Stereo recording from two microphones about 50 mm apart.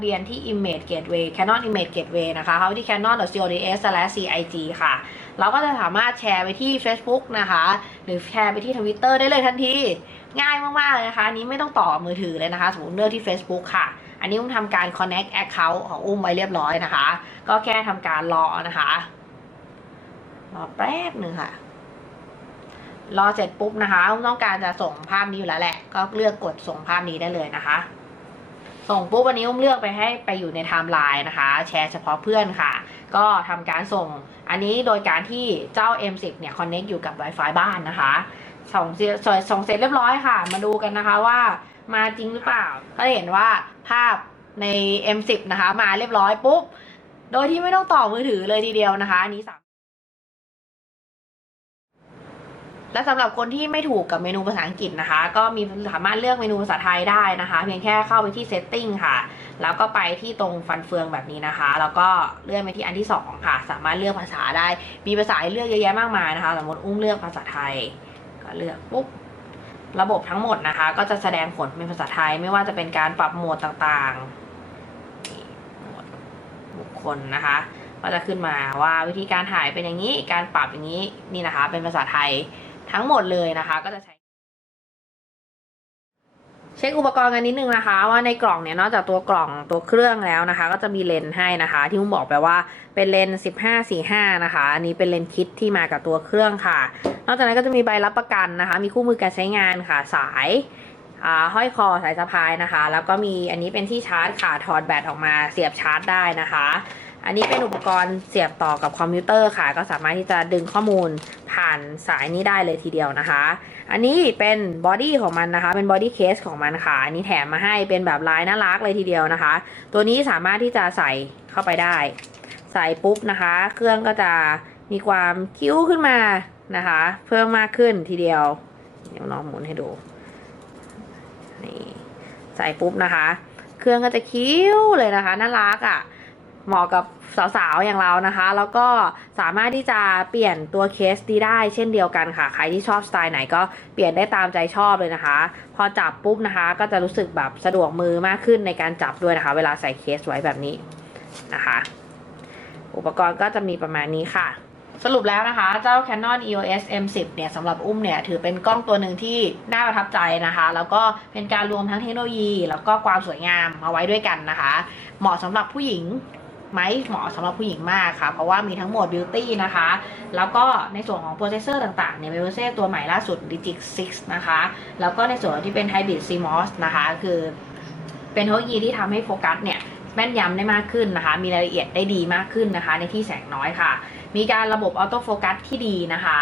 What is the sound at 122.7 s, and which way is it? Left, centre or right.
Speech, left.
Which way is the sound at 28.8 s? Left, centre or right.
Left.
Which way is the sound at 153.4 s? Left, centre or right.
Left.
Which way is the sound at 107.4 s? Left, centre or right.
Left.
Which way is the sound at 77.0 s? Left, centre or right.
Left.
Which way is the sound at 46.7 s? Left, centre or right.
Left.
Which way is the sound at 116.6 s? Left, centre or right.
Left.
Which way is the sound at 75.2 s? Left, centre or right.
Centre.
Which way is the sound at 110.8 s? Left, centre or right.
Centre.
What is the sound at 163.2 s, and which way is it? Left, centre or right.
A woman's voice, left.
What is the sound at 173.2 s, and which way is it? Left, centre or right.
A woman's voice, left.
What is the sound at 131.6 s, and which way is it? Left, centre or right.
Speech, left.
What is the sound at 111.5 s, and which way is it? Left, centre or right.
A woman's voice, left.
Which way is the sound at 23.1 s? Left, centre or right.
Left.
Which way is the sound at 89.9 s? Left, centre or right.
Left.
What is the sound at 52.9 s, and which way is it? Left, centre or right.
A woman's voice, left.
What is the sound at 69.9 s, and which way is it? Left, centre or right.
A woman's voice, left.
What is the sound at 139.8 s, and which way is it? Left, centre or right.
A woman's voice, left.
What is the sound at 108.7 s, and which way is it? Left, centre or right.
A woman's voice, left.